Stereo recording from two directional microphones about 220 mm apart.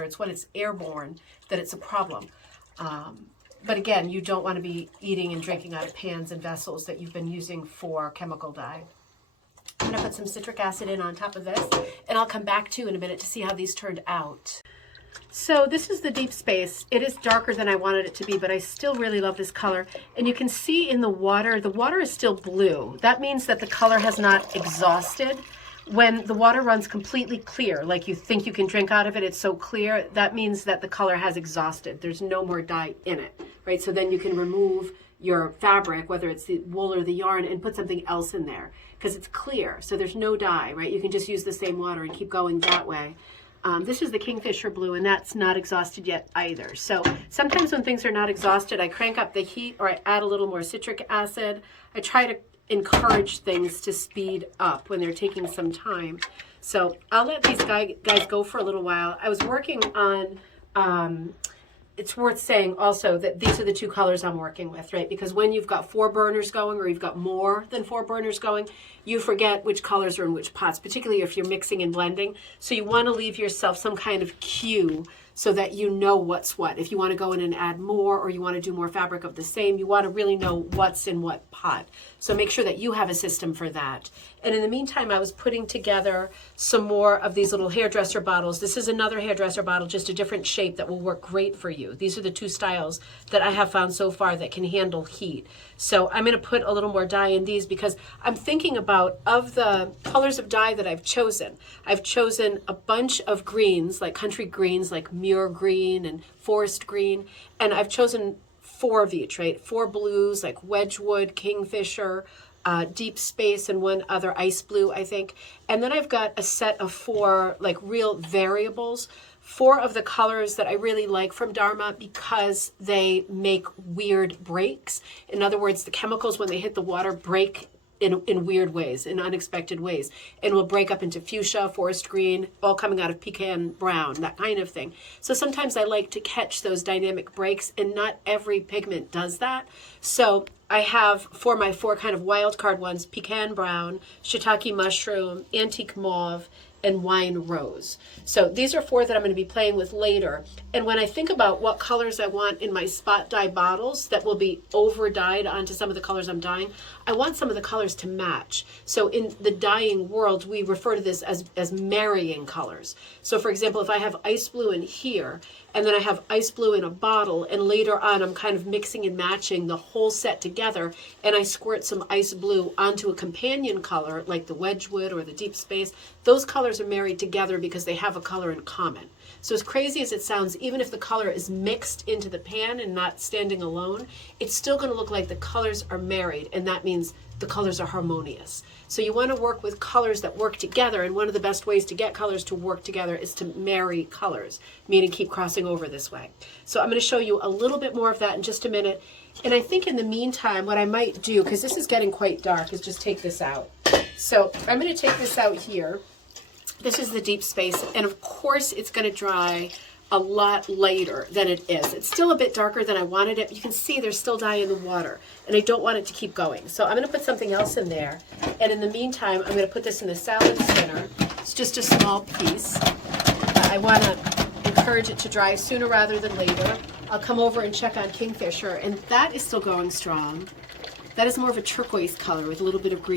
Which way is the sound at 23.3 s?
5° right (ahead or behind).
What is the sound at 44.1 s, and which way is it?
Speech, centre (ahead or behind).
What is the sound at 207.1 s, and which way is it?
Speech, 5° right (ahead or behind).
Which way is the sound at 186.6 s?
Centre (ahead or behind).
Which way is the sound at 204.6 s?
20° left (ahead or behind).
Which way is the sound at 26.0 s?
Centre (ahead or behind).